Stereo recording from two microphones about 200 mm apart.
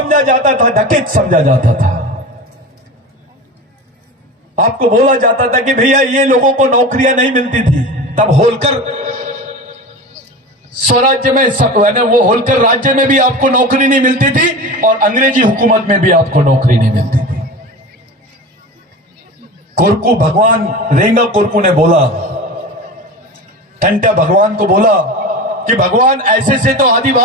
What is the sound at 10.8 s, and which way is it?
A man's voice, 40° right (ahead or behind).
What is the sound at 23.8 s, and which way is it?
A man's voice, 40° right (ahead or behind).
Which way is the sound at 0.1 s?
40° right (ahead or behind).